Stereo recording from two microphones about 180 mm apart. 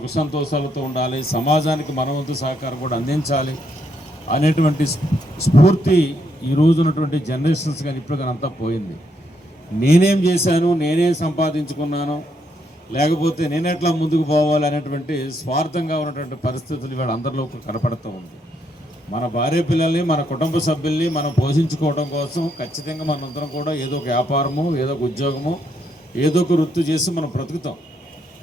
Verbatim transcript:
సుఖ సంతోషాలతో ఉండాలి, సమాజానికి మనవంతు సహకారం కూడా అందించాలి అనేటువంటి స్ఫూర్తి ఈ రోజు ఉన్నటువంటి జనరేషన్స్ కానీ ఇప్పుడు కానీ అంతా పోయింది. నేనేం చేశాను, నేనేం సంపాదించుకున్నాను, లేకపోతే నేనెట్లా ముందుకు పోవాలి అనేటువంటి స్వార్థంగా ఉన్నటువంటి పరిస్థితులు ఇవాళ అందరిలో కనపడుతూ ఉంది. మన భార్య పిల్లల్ని, మన కుటుంబ సభ్యుల్ని మనం పోషించుకోవడం కోసం ఖచ్చితంగా మనందరం కూడా ఏదో ఒక వ్యాపారము, ఏదో ఒక ఉద్యోగము, ఏదో ఒక వృత్తి చేసి మనం బ్రతుకుతాం.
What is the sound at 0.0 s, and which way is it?
Speech, 60° left (ahead or behind).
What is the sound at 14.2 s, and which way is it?
A man's voice, 60° left (ahead or behind).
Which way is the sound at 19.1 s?
55° left (ahead or behind).